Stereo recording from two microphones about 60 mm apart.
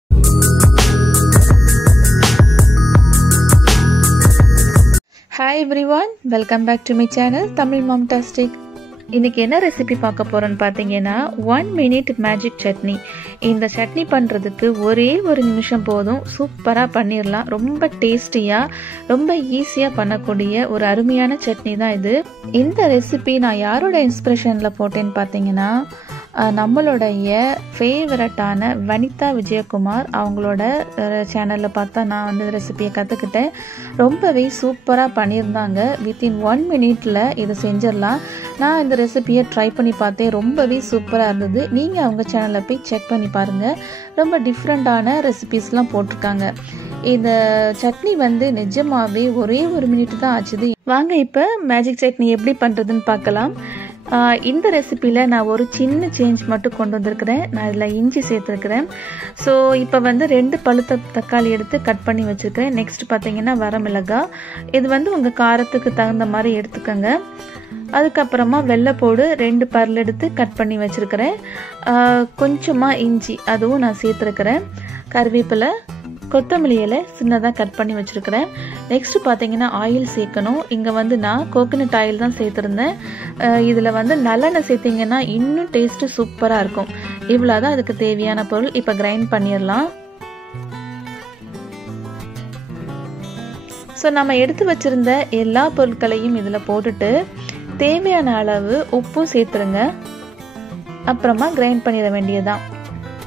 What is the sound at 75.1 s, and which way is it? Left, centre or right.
Speech, right.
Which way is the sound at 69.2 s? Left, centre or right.
Right.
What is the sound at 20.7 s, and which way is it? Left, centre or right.
A woman's voice, right.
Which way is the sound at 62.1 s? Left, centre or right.
Right.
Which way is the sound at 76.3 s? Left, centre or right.
Right.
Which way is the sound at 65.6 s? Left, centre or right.
Centre.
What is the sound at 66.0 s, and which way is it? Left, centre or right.
A woman's voice, right.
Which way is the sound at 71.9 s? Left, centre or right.
Right.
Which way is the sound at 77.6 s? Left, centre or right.
Right.